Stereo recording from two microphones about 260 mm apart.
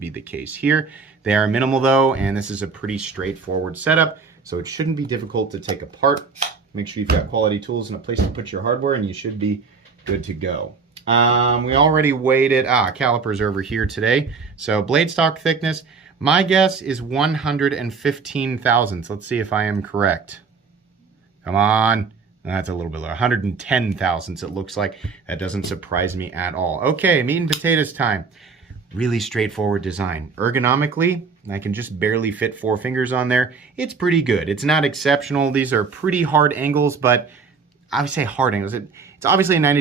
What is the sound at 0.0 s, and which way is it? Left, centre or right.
Speech, centre.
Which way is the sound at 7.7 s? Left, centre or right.
Right.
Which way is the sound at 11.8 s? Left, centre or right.
Centre.